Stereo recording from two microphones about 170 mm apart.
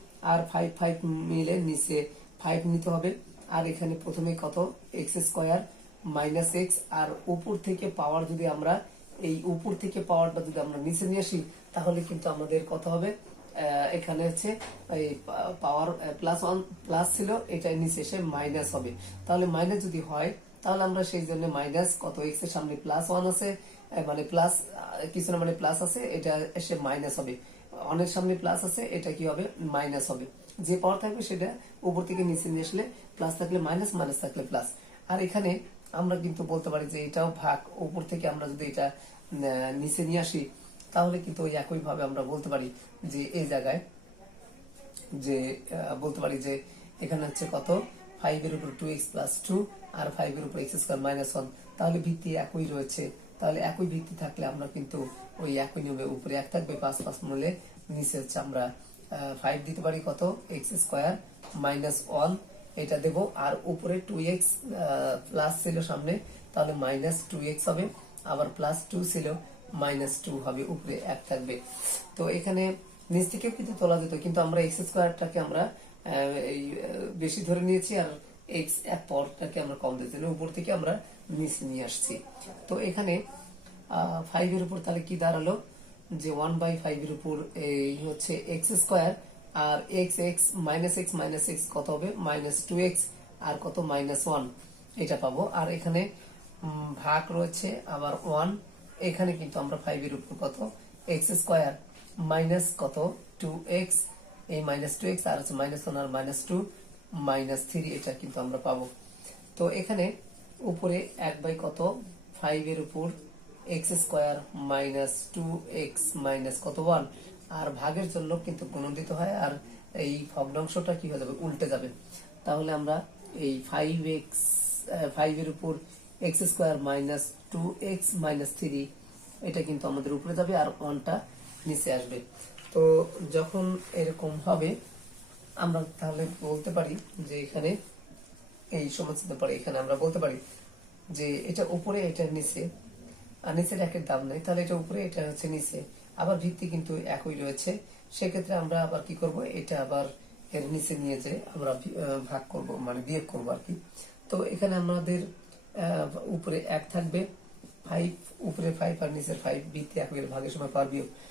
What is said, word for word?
আর five five মিলে নিচে five নিতে হবে। আর এখানে প্রথমে কত এক্স স্কোয়ার মাইনাস এক্স, আর উপর থেকে পাওয়ার যদি আমরা এই উপর থেকে পাওয়ারটা যদি আমরা নিচে নিয়ে আসি তাহলে কিন্তু আমাদের কত হবে, এখানে হচ্ছে এই পাওয়ার প্লাস ওয়ান প্লাস ছিল, এটা নিচে এসে মাইনাস হবে। তাহলে মাইনাস যদি হয় তাহলে আমরা সেই জন্য মাইনাস কত এক্স এর সামনে প্লাস ওয়ান আছে, মানে প্লাস কিছু না মানে প্লাস আছে, এটা এসে মাইনাস হবে। অনেক সামনে প্লাস আছে, এটা কি হবে মাইনাস হবে। যে পাওয়ার থাকবে সেটা উপর থেকে নিচে নিয়ে আসলে প্লাস থাকলে মাইনাস, মাইনাস থাকলে প্লাস। আর এখানে আমরা কিন্তু বলতে পারি যে এটাও ভাগ, উপর থেকে আমরা যদি এটা নিচে নিয়ে আসি তাহলে কিন্তু ওই একই ভাবে আমরা বলতে পারি যে এই জায়গায় যে বলতে পারি যে এখানে হচ্ছে কত ফাইভ এর উপর টু এক্স প্লাস টু আর ফাইভ এর উপর এক্স স্কোয়ার মাইনাস ওয়ান, তাহলে ভিত্তি একই রয়েছে। তাহলে একই ভিত্তি থাকলে আমরা কিন্তু ওই একই নিয়মে উপরে এক থাকবে পাঁচ পাঁচ মূলে, নিচে হচ্ছে আমরা ফাইভ দিতে পারি কত এক্স স্কোয়ার মাইনাস ওয়ান এটা দেব, আর উপরে টু এক্স প্লাস ছিল সামনে, তাহলে মাইনাস টু এক্স হবে, আবার প্লাস টু ছিল মাইনাস টু হবে, উপরে এক থাকবে। তো এখানে নিচ থেকে কিন্তু তোলা যেত, কিন্তু আমরা এক্স স্কোয়ারটাকে আমরা বেশি ধরে নিয়েছি আর এক্স এক পরটাকে আমরা কম দিয়েছি, উপর থেকে আমরা নিচে নিয়ে আসছি। তো এখানে ফাইভ এর উপর তাহলে কি দাঁড়ালো যে ওয়ান বাই ফাইভ এর উপর এই হচ্ছে এক্স স্কোয়ার, আর x x minus x minus x কত হবে মাইনাস টু এক্স, আর কত মাইনাস ওয়ান এটা পাবো। আর এখানে ভাগ রয়েছে আবার ওয়ান, এখানে কিন্তু আমরা ফাইভ এর উপর কত এক্স স্কোয়ার মাইনাস কত টু এক্স, এই মাইনাস টু এক্স আর হচ্ছে মাইনাস ওয়ান আর মাইনাস টু মাইনাস থ্রি এটা কিন্তু আমরা পাবো। তো এখানে উপরে এক বাই কত ফাইভ এর উপর x square minus two x minus কত ওয়ান, আর ভাগের জন্য কিন্তু গুণন দিতে হয়, আর এই ভগ্নাংশটা কি হয়ে যাবে উল্টে যাবে। তাহলে আমরা এই ফাইভ এক্স ফাইভ এর উপর x square minus two x minus three এটা কিন্তু আমাদের উপরে যাবে আর ওয়ানটা নিচে আসবে। তো যখন এরকম হবে আমরা তাহলে বলতে পারি যে এখানে এই সমস্ত পরে এখানে আমরা বলতে পারি যে এটা উপরে এটা নিচে, আর নিচের একের দাম নেই, তাহলে এটা উপরে এটা হচ্ছে নিচে, আবার ভিত্তি কিন্তু একই রয়েছে। সেক্ষেত্রে আমরা আবার কি করব, এটা আবার এর নিচে নিয়ে যে আমরা ভাগ করব মানে বিয়োগ করবো আর কি। তো এখানে আমাদের উপরে এক থাকবে, ফাইভ উপরে ফাইভ আর নিচের ফাইভ, ভিত্তি একই ভাগের সময় পাওয়ার বিয়োগ।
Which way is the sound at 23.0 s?
30° right (ahead or behind).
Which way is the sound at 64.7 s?
25° right (ahead or behind).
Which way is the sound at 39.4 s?
25° right (ahead or behind).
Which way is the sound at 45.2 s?
25° right (ahead or behind).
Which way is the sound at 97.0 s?
25° right (ahead or behind).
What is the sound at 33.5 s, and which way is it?
Speech, 25° right (ahead or behind).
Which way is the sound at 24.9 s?
35° right (ahead or behind).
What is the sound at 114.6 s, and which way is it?
Speech, 35° right (ahead or behind).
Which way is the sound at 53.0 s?
30° right (ahead or behind).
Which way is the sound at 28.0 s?
35° right (ahead or behind).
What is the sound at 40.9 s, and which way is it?
Speech, 25° right (ahead or behind).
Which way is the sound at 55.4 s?
20° right (ahead or behind).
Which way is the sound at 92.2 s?
30° right (ahead or behind).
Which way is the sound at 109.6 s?
30° right (ahead or behind).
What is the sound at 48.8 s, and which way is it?
Speech, 25° right (ahead or behind).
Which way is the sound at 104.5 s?
25° right (ahead or behind).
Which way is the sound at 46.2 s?
25° right (ahead or behind).